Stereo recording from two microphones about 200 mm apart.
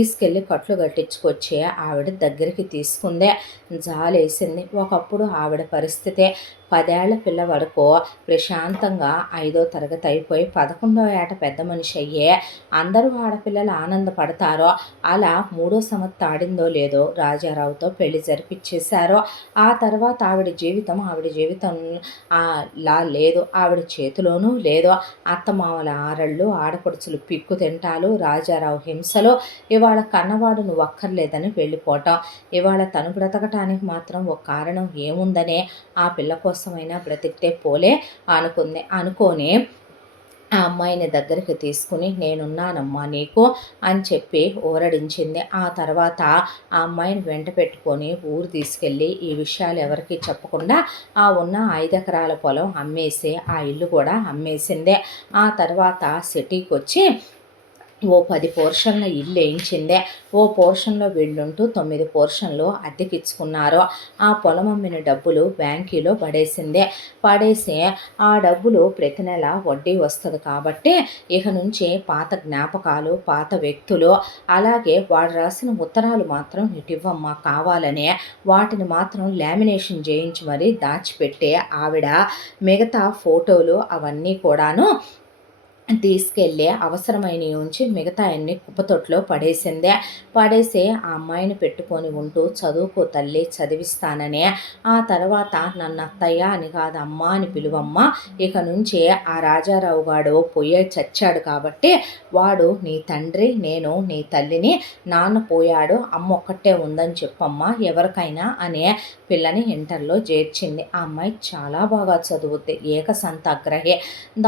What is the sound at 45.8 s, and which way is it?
Speech, 50° left (ahead or behind).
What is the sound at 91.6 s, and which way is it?
A woman's voice, 50° left (ahead or behind).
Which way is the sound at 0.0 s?
50° left (ahead or behind).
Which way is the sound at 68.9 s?
40° left (ahead or behind).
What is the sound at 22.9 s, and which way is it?
A woman's voice, 50° left (ahead or behind).